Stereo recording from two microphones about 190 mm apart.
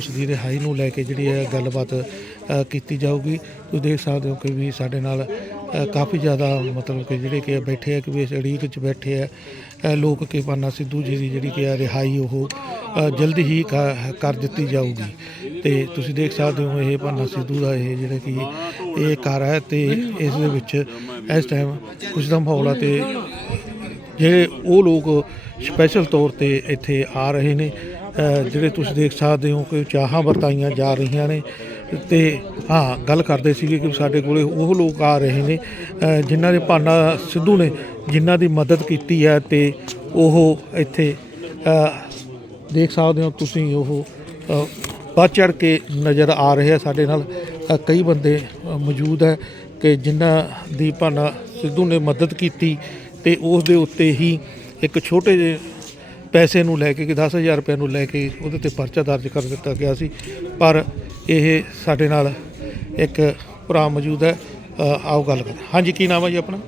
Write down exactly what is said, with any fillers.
ਦੀ ਰਿਹਾਈ ਨੂੰ ਲੈ ਕੇ ਜਿਹੜੀ ਹੈ ਗੱਲਬਾਤ ਕੀਤੀ ਜਾਊਗੀ। ਤੁਸੀਂ ਦੇਖ ਸਕਦੇ ਹੋ ਕਿ ਵੀ ਸਾਡੇ ਨਾਲ ਕਾफ़ी ज़्यादा मतलब कि ਜਿਹੜੇ ਕਿ ਬੈਠੇ ਆ ਕਿ ਵੀ ਅੜੀਕ 'ਚ ਬੈਠੇ ਆ ਲੋਕ ਕਿ ਪਾਨਾ ਸਿੱਧੂ ਜੀ ਦੀ ਜਿਹੜੀ ਕਿ ਰਿਹਾਈ ਉਹ ਜਲਦੀ ਹੀ ਕਰ ਦਿੱਤੀ ਜਾਊਗੀ। ਤੇ ਤੁਸੀਂ ਦੇਖ ਸਕਦੇ ਹੋ ਇਹ ਪਾਨਾ ਸਿੱਧੂ ਦਾ ਇਹ ਜਿਹੜਾ ਕਿ ਇਹ ਘਰ ਹੈ ਤੇ ਇਸ ਦੇ ਵਿੱਚ ਇਸ ਟਾਈਮ ਖੁਸ਼ੀ ਦਾ ਮਾਹੌਲ ਹੈ ਤੇ ਜਿਹੜੇ ਉਹ ਲੋਕ ਸਪੈਸ਼ਲ ਤੌਰ ਤੇ ਇੱਥੇ ਆ ਰਹੇ ਨੇ ਜਿਹੜੇ ਤੁਸੀਂ ਦੇਖ ਸਕਦੇ ਹੋ ਕਿ ਚਾਹਾਂ ਵਰਤਾਈਆਂ ਜਾ ਰਹੀਆਂ ਨੇ। ਤੇ ਹਾਂ ਗੱਲ ਕਰਦੇ ਸੀਗੇ ਕਿ ਸਾਡੇ ਕੋਲ ਉਹ ਲੋਕ ਆ ਰਹੇ ਨੇ ਜਿਨ੍ਹਾਂ ਦੇ ਪਾਨਾ ਸਿੱਧੂ ਨੇ ਜਿਨ੍ਹਾਂ ਦੀ ਮਦਦ ਕੀਤੀ ਹੈ ਤੇ ਉਹ ਇੱਥੇ ਦੇਖ ਸਕਦੇ ਹੋ ਤੁਸੀਂ ਉਹ ਵੱਧ ਚੜ੍ਹ ਕੇ ਨਜ਼ਰ ਆ ਰਹੇ ਆ। ਸਾਡੇ ਨਾਲ ਕਈ ਬੰਦੇ ਮੌਜੂਦ ਹੈ ਕਿ ਜਿਨ੍ਹਾਂ ਦੀ ਪਾਨਾ ਸਿੱਧੂ ਨੇ ਮਦਦ ਕੀਤੀ ਤੇ ਉਸ ਦੇ ਉੱਤੇ ਹੀ ਇੱਕ ਛੋਟੇ ਜਿਹੇ ਪੈਸੇ ਨੂੰ ਲੈ ਕੇ ਕਿ ਦਸ ਹਜ਼ਾਰ ਰੁਪਏ ਨੂੰ ਲੈ ਕੇ ਉਹਦੇ 'ਤੇ ਪਰਚਾ ਦਰਜ ਕਰ ਦਿੱਤਾ ਗਿਆ ਸੀ। ਪਰ ਇਹ ਸਾਡੇ ਨਾਲ ਇੱਕ ਭਰਾ ਮੌਜੂਦ ਹੈ, ਆਓ ਗੱਲ ਕਰਾਂ। ਹਾਂਜੀ ਕੀ ਨਾਮ ਹੈ ਜੀ ਆਪਣਾ?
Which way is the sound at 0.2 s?
Centre (ahead or behind).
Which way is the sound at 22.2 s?
5° left (ahead or behind).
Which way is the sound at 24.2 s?
5° left (ahead or behind).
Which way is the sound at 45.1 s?
15° left (ahead or behind).